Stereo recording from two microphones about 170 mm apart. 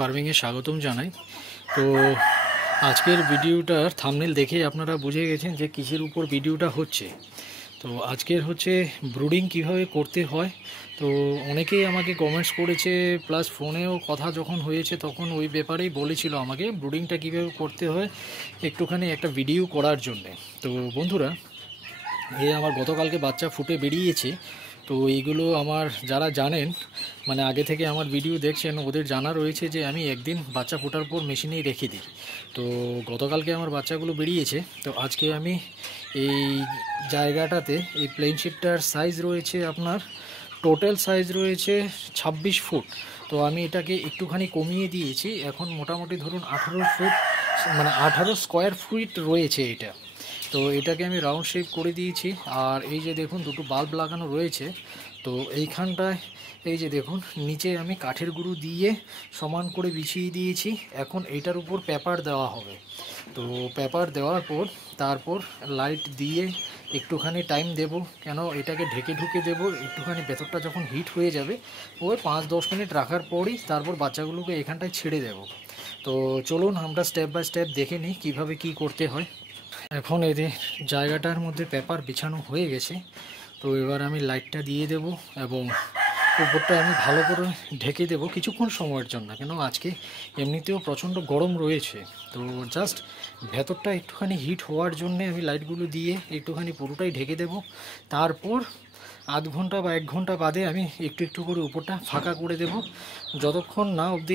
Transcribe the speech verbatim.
ফার্মিংয়ে স্বাগতম জানাই। তো আজকের ভিডিওটার থাম্বনেল দেখে আপনারা বুঝে গেছেন যে কিসের উপর ভিডিওটা হচ্ছে। তো আজকের হচ্ছে ব্রুডিং কিভাবে করতে হয়। তো অনেকেই আমাকে কমেন্টস করেছে, প্লাস ফোনেও কথা যখন হয়েছে তখন ওই ব্যাপারেই বলেছিল আমাকে ব্রুডিংটা কিভাবে করতে হয় একটুখানি একটা ভিডিও করার জন্যে। তো বন্ধুরা, এ আমার গতকালকে বাচ্চা ফুটে বেরিয়েছে। তো এইগুলো আমার যারা জানেন, মানে আগে থেকে আমার ভিডিও দেখছেন, ওদের জানা রয়েছে যে আমি একদিন বাচ্চা ফোটার পর মেশিনেই রেখে দিই। তো গতকালকে আমার বাচ্চাগুলো বেরিয়েছে। তো আজকে আমি এই জায়গাটাতে এই প্লেন শিটটার সাইজ রয়েছে আপনার টোটাল সাইজ রয়েছে ছাব্বিশ ফুট। তো আমি এটাকে একটুখানি কমিয়ে দিয়েছি, এখন মোটামুটি ধরুন আঠারো ফুট মানে আঠারো স্কোয়ার ফিট রয়েছে এটা। তো এটাকে আমি রাউন্ড শেপ করে দিয়েছি। আর এই যে দেখুন দুটো বাল্ব লাগানো রয়েছে। তো এইখানটায় এই যে দেখুন নিচে আমি কাঠের গুঁড়ো দিয়ে সমান করে বিছিয়ে দিয়েছি। এখন এইটার উপর পেপার দেওয়া হবে। তো পেপার দেওয়ার পর তারপর লাইট দিয়ে একটুখানি টাইম দেব, কেন এটাকে ঢেকে ঢুকে দেব। একটুখানি ভেতরটা যখন হিট হয়ে যাবে ওই পাঁচ দশ মিনিট রাখার পরই তারপর বাচ্চাগুলোকে এখানটায় ছেড়ে দেব। তো চলুন আমরা স্টেপ বাই স্টেপ দেখে নিই কীভাবে কি করতে হয়। এখন এদের জায়গাটার মধ্যে পেপার বিছানো হয়ে গেছে। তো এবার আমি লাইটটা দিয়ে দেব এবং উপরটা আমি ভালো করে ঢেকে দেব কিছুক্ষণ সময়ের জন্য, কেন আজকে এমনিতেও প্রচণ্ড গরম রয়েছে। তো জাস্ট ভেতরটা একটুখানি হিট হওয়ার জন্যে আমি লাইটগুলো দিয়ে একটুখানি পুরোটাই ঢেকে দেব। তারপর আধ ঘন্টা বা এক ঘন্টা বাদে আমি একটু একটু করে উপরটা ফাঁকা করে দেব, যতক্ষণ না অবধি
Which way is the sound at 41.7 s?
Centre (ahead or behind).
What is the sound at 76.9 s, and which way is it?
Speech, centre (ahead or behind).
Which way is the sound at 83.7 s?
Centre (ahead or behind).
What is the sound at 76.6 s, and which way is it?
Speech, 15° right (ahead or behind).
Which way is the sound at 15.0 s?
25° right (ahead or behind).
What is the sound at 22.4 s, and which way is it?
Speech, 5° right (ahead or behind).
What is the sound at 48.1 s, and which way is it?
Speech, centre (ahead or behind).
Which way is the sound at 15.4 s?
5° right (ahead or behind).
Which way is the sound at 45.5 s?
20° right (ahead or behind).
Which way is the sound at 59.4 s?
20° right (ahead or behind).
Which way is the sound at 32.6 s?
15° right (ahead or behind).